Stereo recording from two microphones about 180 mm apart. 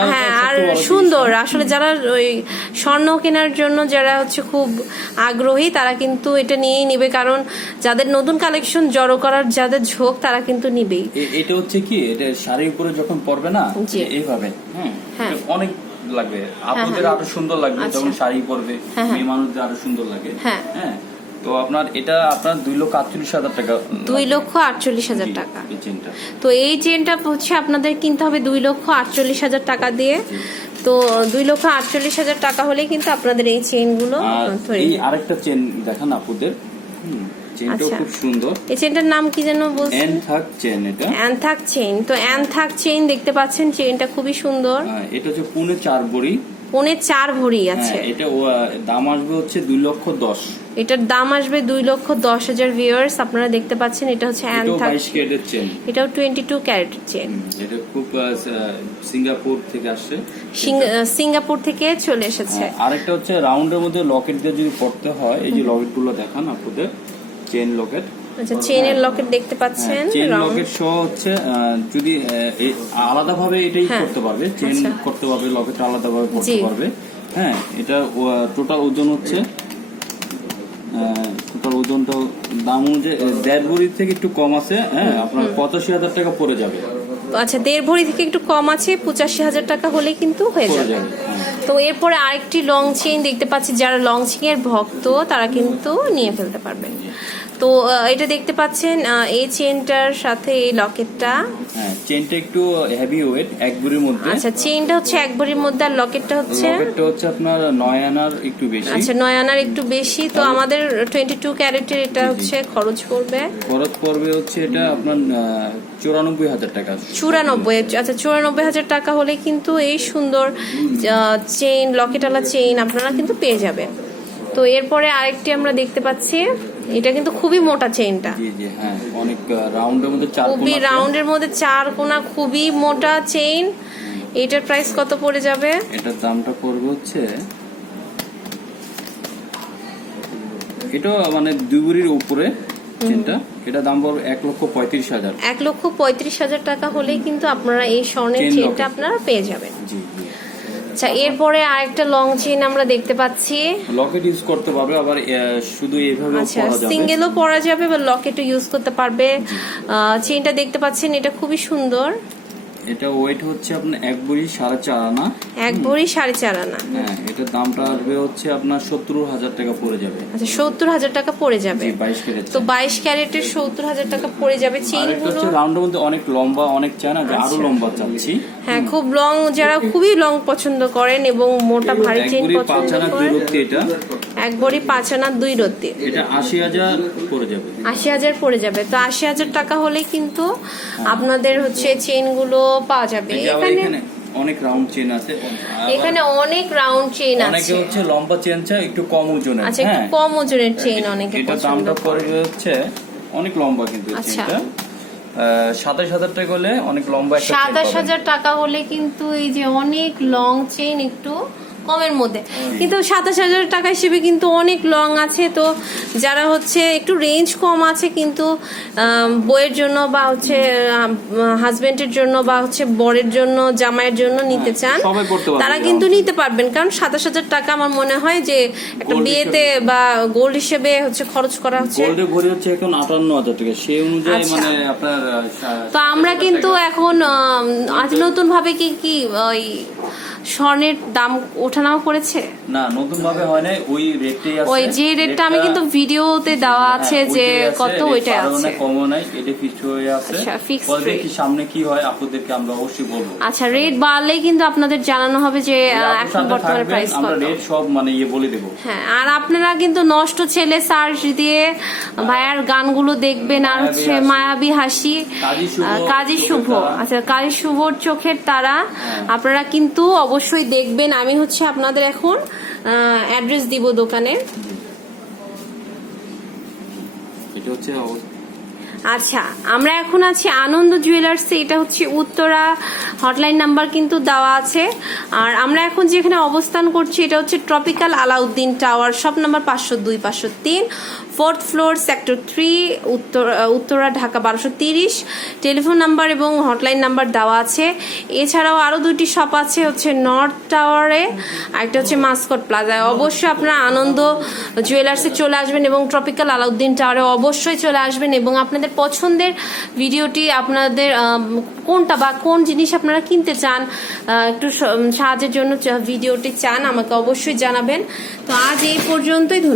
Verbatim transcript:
হ্যাঁ, আর সুন্দর আসলে যারা ওই স্বর্ণ কেনার জন্য যারা হচ্ছে খুব আগ্রহী তারা কিন্তু এটা নিয়েই নিবে, কারণ যাদের নতুন কালেকশন জড়ো করার যাদের ঝোঁক তারা কিন্তু নিবেই। এটা হচ্ছে কি, এটা শাড়ির উপরে যখন পরবে না এইভাবে, হ্যাঁ অনেক লাগবে, আপনাদের আরো সুন্দর লাগবে যখন শাড়ি পরবে, মেয়ে মানুষদের আরো সুন্দর লাগে। হ্যাঁ, তো আপনার এটা আপনার দুই লক্ষ আটচল্লিশ হাজার টাকা দুই লক্ষ আটচল্লিশ হাজার টাকা তো এই চেনটা হচ্ছে আপনাদের কিনতে হবে দুই লক্ষ আটচল্লিশ হাজার টাকা দিয়ে। তো দুই লক্ষ আটচল্লিশ হাজার টাকা হলে কিন্তু আপনাদের এই চেন গুলো। আরেকটা চেন দেখান আপুদের, চেনটা খুব সুন্দর। এই চেনটার নাম কি যেন বলছেন? অ্যানথাক চেন। এটা অ্যানথাক চেন। তো অ্যানথাক চেন দেখতে পাচ্ছেন, চেনটা খুবই সুন্দর। এটা হচ্ছে পৌনে চার ভরি পৌনে চার ভরি আছে। এটা দাম আসবে হচ্ছে দুই লক্ষ দশ। এটার দাম আসবে দুই লক্ষ দশ হাজার ভিউয়ার্স। আপনারা দেখতে পাচ্ছেন এটা হচ্ছে অ্যানথাক, বাইশ ক্যারেটের চেন। এটাও বাইশ ক্যারেটের চেন। এটা খুব সিঙ্গাপুর থেকে আসছে, সিঙ্গাপুর থেকে চলে এসেছে। আরেকটা হচ্ছে রাউন্ডের মধ্যে লকেট দিয়ে যদি পড়তে হয়, এই যে লকেট গুলো দেখান আপনাদের, চেন লকেট। আচ্ছা, চেনের লকেট দেখতে পাচ্ছেন, চেন লকেট সহ হচ্ছে যদি আলাদা ভাবে এটাই করতে পারবে, চেন করতে পারবে, লকেট আলাদা ভাবে করতে পারবে। হ্যাঁ, এটা টোটাল ওজন হচ্ছে টোটাল ওজনটা দাম অনুযায়ী দেড় ভরি থেকে একটু কম আছে। হ্যাঁ, আপনার পঁচাশি হাজার টাকা পড়ে যাবে। আচ্ছা, দেড় ভরি থেকে একটু কম আছে, পঁচাশি হাজার টাকা হলে কিন্তু হয়ে যাবে। তো এরপরে আরেকটি লং চেইন দেখতে পাচ্ছি, যারা লং চেইন এর ভক্ত তারা কিন্তু নিয়ে ফেলতে পারবেন। তো এটা দেখতে পাচ্ছেন এই চেইনটার সাথে এই লকেটটা, হ্যাঁ চেইনটা একটু হেভি ওয়েট, এক ভরির মধ্যে। আচ্ছা, চেইনটা হচ্ছে এক ভরির মধ্যে, আর লকেটটা হচ্ছে লকেটটা হচ্ছে আপনার নয় আনার একটু বেশি। আচ্ছা, নয় আনার একটু বেশি। তো আমাদের বাহাত্তর ক্যারেটের এটা হচ্ছে খরচ পড়বে খরচ পড়বে হচ্ছে এটা আপনার চুরানব্বই হাজার টাকা। চুরানব্বই আচ্ছা চুরানব্বই হাজার টাকা হলে কিন্তু এই সুন্দর চেইন, লকেটওয়ালা চেইন আপনারা কিন্তু পেয়ে যাবেন। তো এরপরে আরেকটি আমরা দেখতে পাচ্ছি, এটা কিন্তু খুবই মোটা চেইনটা। জি জি, হ্যাঁ অনেক রাউন্ডের মধ্যে চার কোণা, খুবই রাউন্ডের মধ্যে চার কোণা, খুবই মোটা চেইন। এটার প্রাইস কত পড়ে যাবে? এটার দামটা পড়বে হচ্ছে, এটা মানে দুই ভরির উপরে চেইনটা, এটা দাম পড়বে এক লক্ষ পঁয়ত্রিশ হাজার এক লক্ষ পঁয়ত্রিশ হাজার টাকা হলেই কিন্তু আপনারা এই স্বর্ণের চেইনটা আপনারা পেয়ে যাবেন। জি জি। আচ্ছা, এরপরে আরেকটা লং চেইন আমরা দেখতে পাচ্ছি, লকেট ইউজ করতে পারবে, আবার শুধু এইভাবে পরা যাবে, সিঙ্গেলও পরা যাবে বা লকেটও ইউজ করতে পারবে। চেইনটা দেখতে পাচ্ছেন, এটা খুবই সুন্দর। এটা ওয়েট হচ্ছে আপনার এক ভরি সাড়ে চার আনা। এক ভরি সাড়ে চার আনা। হ্যাঁ, এটার দামটা আসবে হচ্ছে আপনার সত্তর হাজার টাকা পড়ে যাবে। আচ্ছা, সত্তর হাজার টাকা পড়ে যাবে। বাইশ ক্যারেট। তো বাইশ ক্যারেটের সত্তর হাজার টাকা পড়ে যাবে। চেইনগুলো রাউন্ডের মধ্যে অনেক লম্বা, অনেক চায় না যে আরো লম্বা চাচ্ছি। হ্যাঁ, খুব লং, যারা খুবই লং পছন্দ করেন এবং মোটা ভারী চেইন পছন্দ করেন। এটা এক ভরি পাঁচ আনা দুই রত্তি। এটা আশি হাজার পড়ে যাবে। আশি হাজার পড়ে যাবে। তো আশি হাজার টাকা হলে কিন্তু আপনাদের হচ্ছে চেইনগুলো পাওয়া যাবে। এখানে অনেক রাউন্ড চেইন আছে। এখানে অনেক রাউন্ড চেইন আছে। অনেকে হচ্ছে লম্বা চেইন চায় একটু কম ওজনের। আচ্ছা, একটু কম ওজনের চেইন অনেকে পছন্দ করে। এটা দামটা পড়বে হচ্ছে অনেক লম্বা কিন্তু চেইনটা। সাতাশ হাজার টাকা হলে অনেক লম্বা একটা চেইন। সাতাশ হাজার টাকা হলে কিন্তু এই যে অনেক লং চেইন একটু কমের মধ্যে, কিন্তু সাতাশ হাজার টাকা হিসেবে কিন্তু অনেক লং আছে। তো যারা হচ্ছে একটু রেঞ্জ কম আছে কিন্তু বইয়ের জন্য বা হচ্ছে হাজবেন্ডের জন্য বা হচ্ছে বরের জন্য, জামাইয়ের জন্য নিতে চান, তারা কিন্তু নিতে পারবেন। কারণ সাতাশ হাজার টাকা আমার মনে হয় যে একটা বিয়েতে বা গোল্ড হিসেবে হচ্ছে খরচ করা হচ্ছে। গোল্ডে ভরি হচ্ছে এখন আটান্ন হাজার টাকা, সেই অনুযায়ী মানে আপনার। তো আমরা কিন্তু এখন আজ নতুন ভাবে কি কি ওই স্বর্ণের দাম ওঠানামা করেছে না, নতুন ভাবে হয় না, ওই রেটটাই আছে। ওই যে রেটটা আমি কিন্তু ভিডিওতে দেওয়া আছে যে কত ওইটাই আছে, কম নাই, এটা ফিক্সড হয়ে আছে। আচ্ছা, ফিক্সড রেট। কি সামনে কি হয় আপনাদেরকে আমরা অবশ্যই বলবো। আচ্ছা, রেট বাড়লেই কিন্তু আপনাদের জানানো হবে যে এখন বর্তমানে প্রাইস কত। আমরা রেট সব মানে ইয়ে বলে দেব। হ্যাঁ, আর আপনারা কিন্তু নষ্ট ছেলে সার্চ দিয়ে ভাইয়ার গানগুলো দেখবেন। আর হচ্ছে মায়াবী হাসি, কাজী শুভ। আচ্ছা, কাজী শুভর চোখের তারা আপনারা কিন্তু অবশ্যই দেখবেন। আমি হচ্ছে আপনাদের এখন অ্যাড্রেস দিব দোকানে। এটা হচ্ছে আচ্ছা, আমরা এখন আছি আনন্দ জুয়েলার্স। এটা হচ্ছে উত্তরা, হটলাইন নাম্বার কিন্তু দেওয়া আছে। আর আমরা এখন যেখানে অবস্থান করছি এটা হচ্ছে tropical Alauddin tower, shop number পাঁচশো দুই পাঁচশো তিন, ফোর্থ ফ্লোর, সেক্টর থ্রি, উত্তর উত্তরা, ঢাকা বারোশো তিরিশ। টেলিফোন নাম্বার এবং হটলাইন নাম্বার দেওয়া আছে। এছাড়াও আরও দুইটি শপ আছে, হচ্ছে নর্থ টাওয়ারে, একটা হচ্ছে মাস্কট প্লাজায়। অবশ্যই আপনারা আনন্দ জুয়েলার্সে চলে আসবেন এবং ট্রপিক্যাল আলাউদ্দিন টাওয়ারে অবশ্যই চলে আসবেন এবং আপনাদের পছন্দের ভিডিওটি, আপনাদের কোনটা বা কোন জিনিস আপনারা কিনতে চান, একটু সাহায্যের জন্য ভিডিওটি চান, আমাকে অবশ্যই জানাবেন। তো আজ এই পর্যন্তই।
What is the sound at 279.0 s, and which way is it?
A woman's voice, 10° right (ahead or behind).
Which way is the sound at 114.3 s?
60° left (ahead or behind).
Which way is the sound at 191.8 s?
Centre (ahead or behind).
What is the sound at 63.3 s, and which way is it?
Speech, 40° left (ahead or behind).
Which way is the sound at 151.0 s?
Centre (ahead or behind).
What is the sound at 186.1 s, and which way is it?
Speech, 70° left (ahead or behind).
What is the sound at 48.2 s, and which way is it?
Speech, 45° left (ahead or behind).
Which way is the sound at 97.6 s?
5° right (ahead or behind).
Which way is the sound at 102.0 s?
50° left (ahead or behind).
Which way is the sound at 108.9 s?
Centre (ahead or behind).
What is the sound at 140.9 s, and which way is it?
Speech, 60° left (ahead or behind).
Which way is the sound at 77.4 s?
45° left (ahead or behind).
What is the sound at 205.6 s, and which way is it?
Speech, 65° right (ahead or behind).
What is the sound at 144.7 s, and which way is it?
Speech, 60° left (ahead or behind).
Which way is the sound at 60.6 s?
5° right (ahead or behind).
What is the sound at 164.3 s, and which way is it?
Speech, 60° left (ahead or behind).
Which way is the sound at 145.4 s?
Centre (ahead or behind).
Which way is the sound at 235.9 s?
5° right (ahead or behind).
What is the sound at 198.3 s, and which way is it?
Speech, 55° right (ahead or behind).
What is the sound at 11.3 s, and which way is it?
Speech, 55° left (ahead or behind).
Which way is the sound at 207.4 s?
5° left (ahead or behind).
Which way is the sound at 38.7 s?
5° right (ahead or behind).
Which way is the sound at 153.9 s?
40° left (ahead or behind).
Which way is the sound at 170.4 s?
Centre (ahead or behind).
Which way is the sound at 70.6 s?
50° left (ahead or behind).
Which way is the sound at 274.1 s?
25° right (ahead or behind).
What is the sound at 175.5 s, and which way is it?
Speech, 25° left (ahead or behind).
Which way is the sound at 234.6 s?
25° right (ahead or behind).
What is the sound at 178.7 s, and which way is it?
A woman's voice, 5° right (ahead or behind).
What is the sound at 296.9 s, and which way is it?
A woman's voice, 5° right (ahead or behind).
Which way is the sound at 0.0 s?
5° right (ahead or behind).